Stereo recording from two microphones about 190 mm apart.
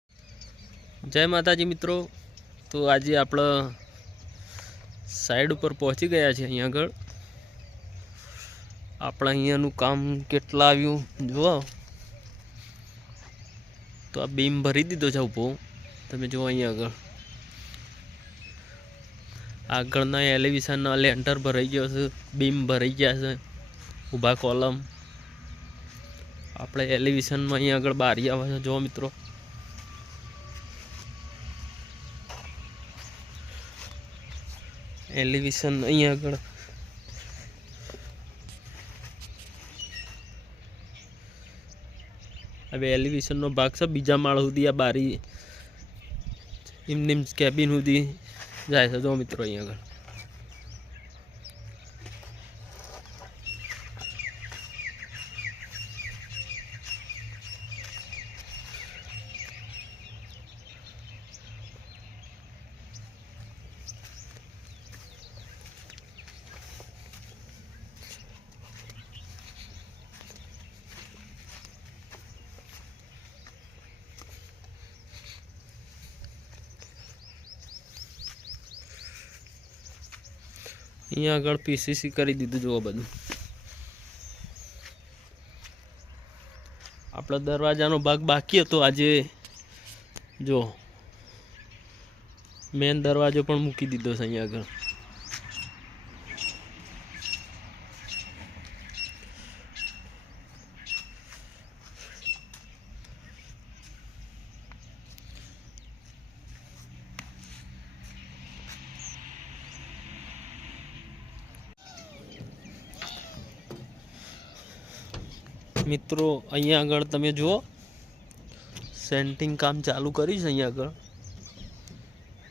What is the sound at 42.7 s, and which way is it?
Speech, centre (ahead or behind).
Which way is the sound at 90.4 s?
Centre (ahead or behind).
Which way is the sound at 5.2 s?
Centre (ahead or behind).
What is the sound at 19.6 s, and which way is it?
Speech, centre (ahead or behind).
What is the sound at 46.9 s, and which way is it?
Speech, centre (ahead or behind).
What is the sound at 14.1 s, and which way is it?
Speech, 5° right (ahead or behind).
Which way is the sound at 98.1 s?
60° right (ahead or behind).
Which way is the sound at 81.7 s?
5° right (ahead or behind).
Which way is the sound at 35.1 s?
20° right (ahead or behind).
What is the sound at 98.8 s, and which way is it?
Rodents, 60° right (ahead or behind).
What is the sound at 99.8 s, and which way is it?
Squawk, 60° right (ahead or behind).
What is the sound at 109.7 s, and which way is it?
Vehicle, 35° right (ahead or behind).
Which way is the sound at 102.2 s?
70° right (ahead or behind).